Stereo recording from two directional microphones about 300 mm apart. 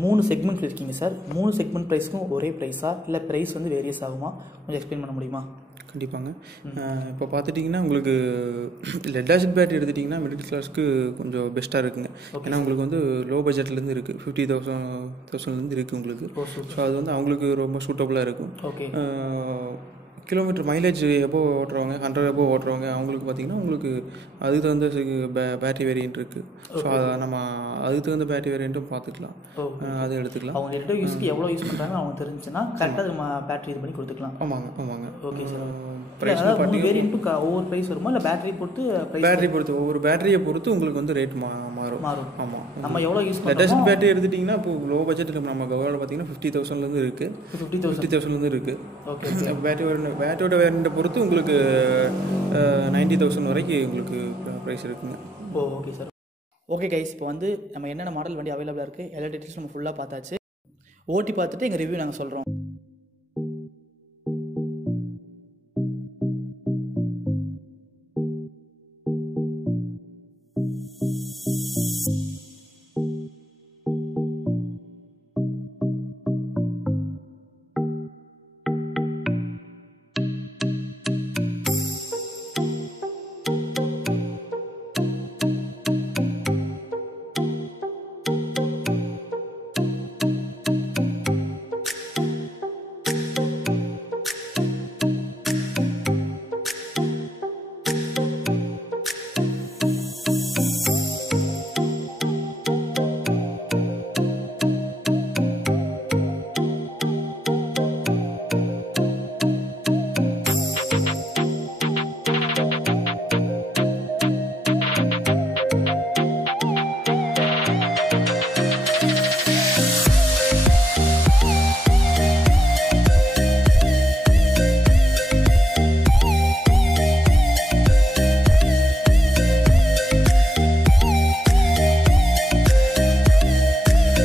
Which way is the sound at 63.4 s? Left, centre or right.
Centre.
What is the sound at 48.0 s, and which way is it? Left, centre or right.
A man's voice, right.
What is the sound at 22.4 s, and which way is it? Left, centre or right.
A man's voice, right.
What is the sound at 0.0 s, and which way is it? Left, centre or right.
Speech, centre.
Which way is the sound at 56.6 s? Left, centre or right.
Right.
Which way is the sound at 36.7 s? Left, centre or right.
Centre.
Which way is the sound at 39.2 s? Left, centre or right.
Right.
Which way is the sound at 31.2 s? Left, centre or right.
Centre.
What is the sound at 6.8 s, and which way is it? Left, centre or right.
Speech, right.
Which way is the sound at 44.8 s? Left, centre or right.
Right.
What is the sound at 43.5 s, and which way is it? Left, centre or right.
A man's voice, right.